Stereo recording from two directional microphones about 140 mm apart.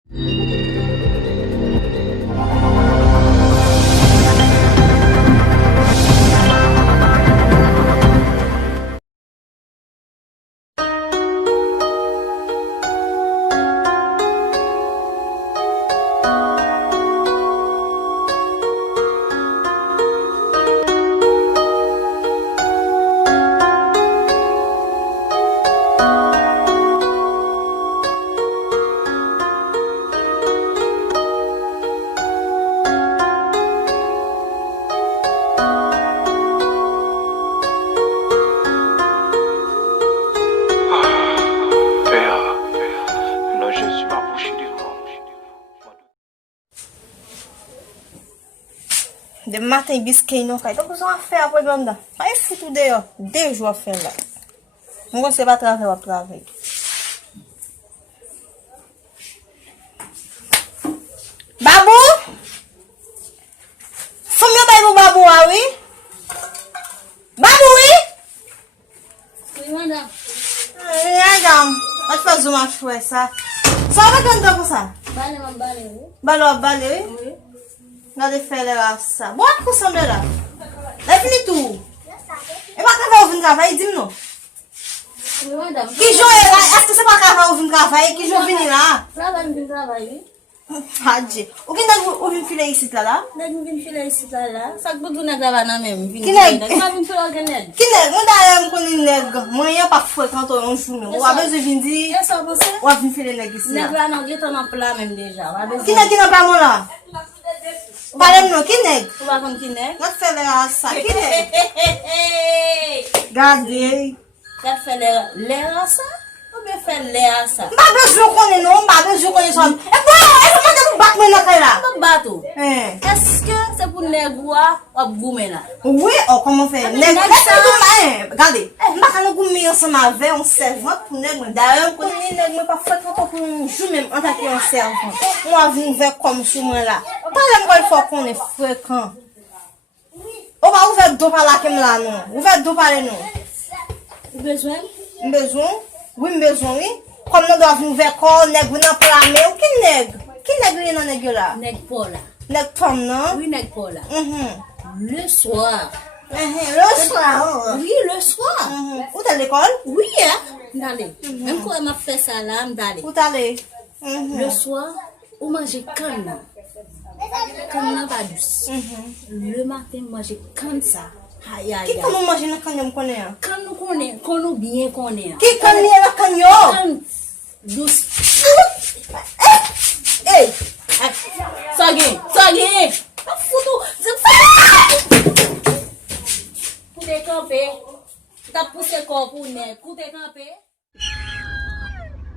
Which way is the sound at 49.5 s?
10° right (ahead or behind).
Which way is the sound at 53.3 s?
20° right (ahead or behind).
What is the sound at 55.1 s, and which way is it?
A woman's voice, 15° right (ahead or behind).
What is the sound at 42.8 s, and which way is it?
Music, centre (ahead or behind).